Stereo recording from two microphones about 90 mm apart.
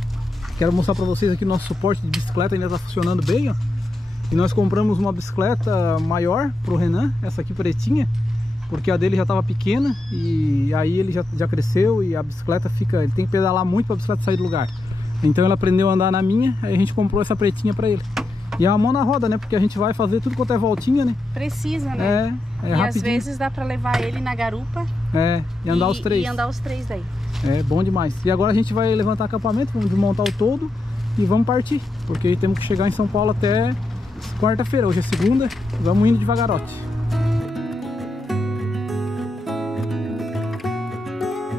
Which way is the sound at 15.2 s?
40° right (ahead or behind).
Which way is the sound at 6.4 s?
Centre (ahead or behind).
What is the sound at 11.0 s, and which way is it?
Speech, 45° left (ahead or behind).